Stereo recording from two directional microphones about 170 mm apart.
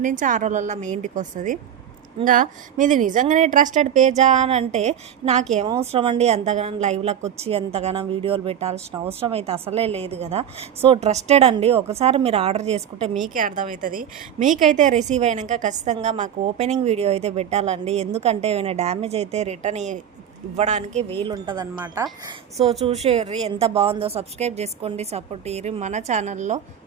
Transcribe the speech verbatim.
నుంచి ఆరు రోజులలో మీ ఇంటికి వస్తుంది. ఇంకా మీది నిజంగానే ట్రస్టెడ్ పేజా అని అంటే నాకేమవసరం అండి అంతగానం లైవ్లకు వచ్చి అంతగానం వీడియోలు పెట్టాల్సిన అవసరం అయితే అసలే లేదు కదా. సో ట్రస్టెడ్ అండి. ఒకసారి మీరు ఆర్డర్ చేసుకుంటే మీకే అర్థమవుతుంది. మీకైతే రిసీవ్ అయినాక ఖచ్చితంగా మాకు ఓపెనింగ్ వీడియో అయితే పెట్టాలండి. ఎందుకంటే ఏమైనా డ్యామేజ్ అయితే రిటర్న్ ఇవ్వడానికి వీలు ఉంటుంది అనమాట. సో చూసేర్రి ఎంత బాగుందో. సబ్స్క్రైబ్ చేసుకోండి, సపోర్ట్ ఇయ్యి మన ఛానల్లో.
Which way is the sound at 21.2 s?
25° right (ahead or behind).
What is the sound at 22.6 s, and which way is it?
Speech, 35° right (ahead or behind).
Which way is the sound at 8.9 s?
20° right (ahead or behind).